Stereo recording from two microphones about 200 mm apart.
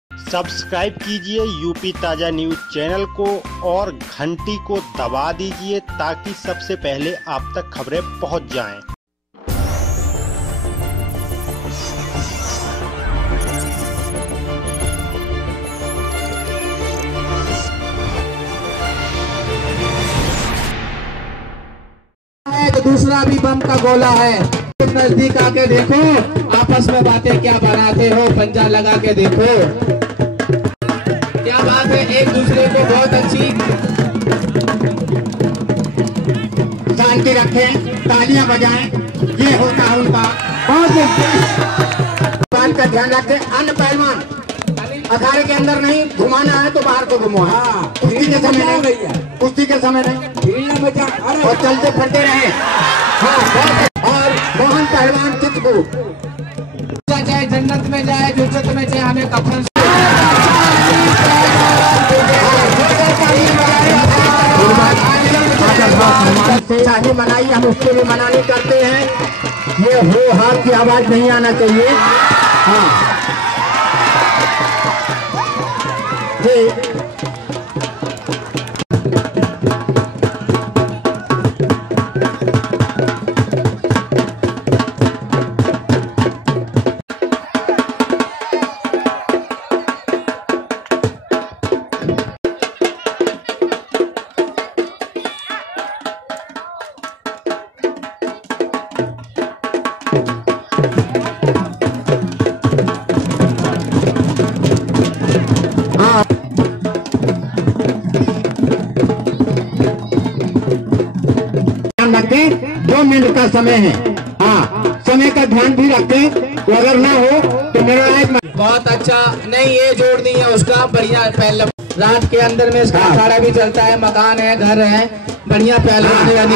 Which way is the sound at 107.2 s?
55° right (ahead or behind).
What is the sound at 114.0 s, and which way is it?
Music, 30° right (ahead or behind).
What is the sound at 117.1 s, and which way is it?
Music, 40° right (ahead or behind).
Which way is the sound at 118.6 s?
55° right (ahead or behind).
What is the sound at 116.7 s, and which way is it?
Speech, 30° right (ahead or behind).